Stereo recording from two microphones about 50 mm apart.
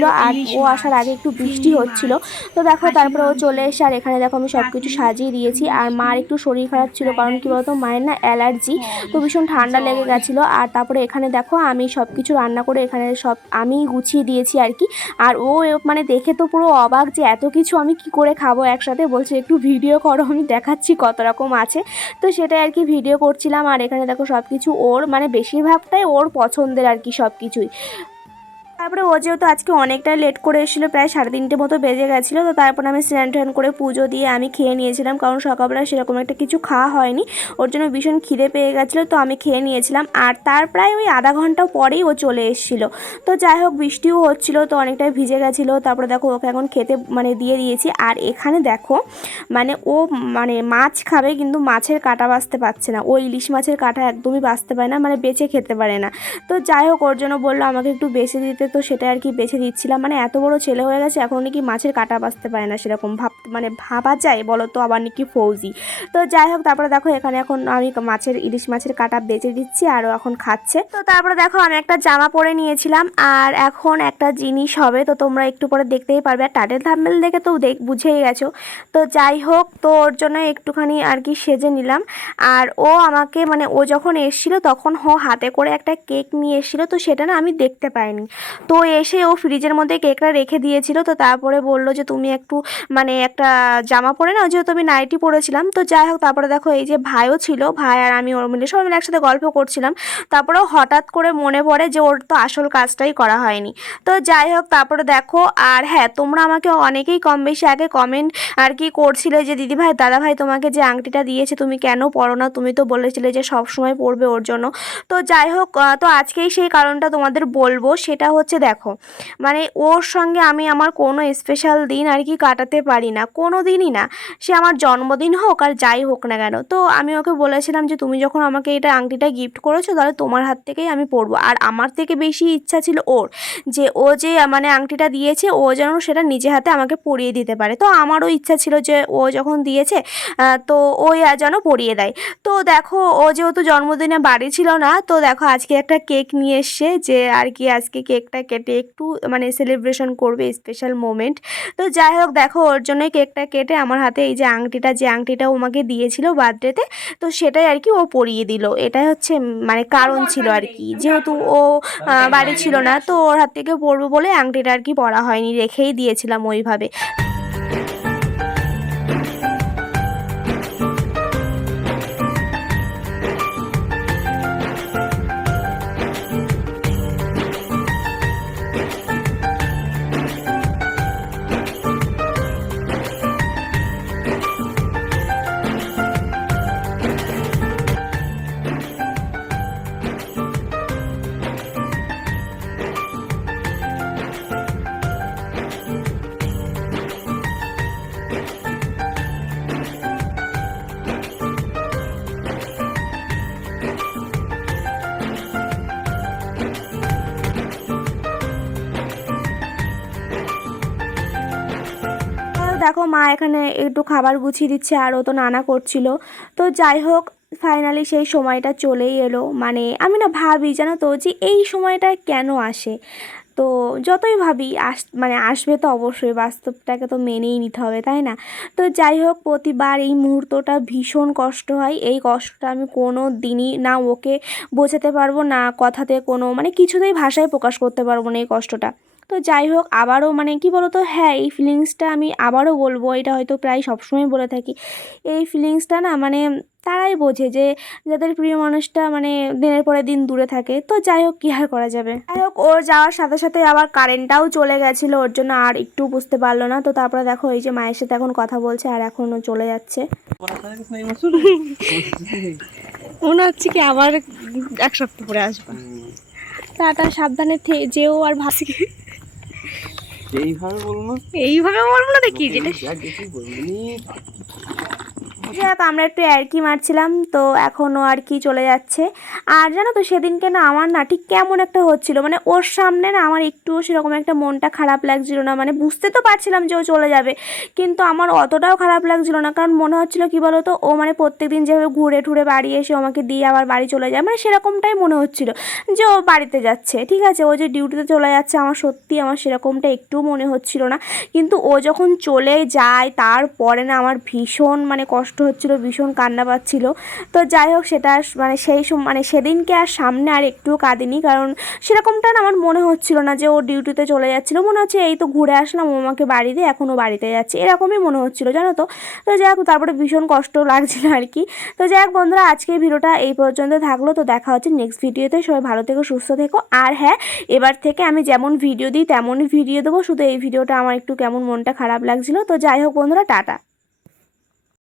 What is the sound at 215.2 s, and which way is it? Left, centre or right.
A woman's voice, left.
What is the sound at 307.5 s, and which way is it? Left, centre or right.
Speech, left.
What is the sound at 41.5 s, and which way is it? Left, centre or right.
A woman's voice, left.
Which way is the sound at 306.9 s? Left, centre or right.
Left.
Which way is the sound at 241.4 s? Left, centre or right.
Centre.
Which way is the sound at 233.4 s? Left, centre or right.
Left.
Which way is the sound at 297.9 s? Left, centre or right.
Left.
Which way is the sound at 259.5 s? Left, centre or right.
Left.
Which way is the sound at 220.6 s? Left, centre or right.
Left.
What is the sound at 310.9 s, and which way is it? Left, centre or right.
Speech, left.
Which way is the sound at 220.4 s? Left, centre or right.
Left.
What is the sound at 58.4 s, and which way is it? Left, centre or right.
Speech, left.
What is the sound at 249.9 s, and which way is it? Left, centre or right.
A woman's voice, left.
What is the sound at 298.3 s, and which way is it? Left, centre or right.
Speech, left.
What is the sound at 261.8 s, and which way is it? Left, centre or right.
Speech, right.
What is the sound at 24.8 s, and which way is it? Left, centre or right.
Speech, centre.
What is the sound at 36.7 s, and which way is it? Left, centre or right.
Speech, left.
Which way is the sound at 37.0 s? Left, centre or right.
Left.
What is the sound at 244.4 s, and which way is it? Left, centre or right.
Speech, centre.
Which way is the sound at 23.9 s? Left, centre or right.
Left.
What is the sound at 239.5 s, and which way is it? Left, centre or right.
Speech, centre.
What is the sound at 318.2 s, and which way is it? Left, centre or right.
Speech, left.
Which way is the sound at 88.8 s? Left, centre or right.
Left.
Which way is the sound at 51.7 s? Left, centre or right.
Left.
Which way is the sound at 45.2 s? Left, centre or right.
Left.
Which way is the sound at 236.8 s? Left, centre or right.
Centre.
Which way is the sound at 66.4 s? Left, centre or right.
Left.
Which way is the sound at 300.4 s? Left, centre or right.
Left.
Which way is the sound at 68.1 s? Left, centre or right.
Left.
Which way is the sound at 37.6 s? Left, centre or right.
Left.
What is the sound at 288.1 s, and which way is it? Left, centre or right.
A woman's voice, centre.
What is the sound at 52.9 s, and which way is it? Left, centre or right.
Speech, left.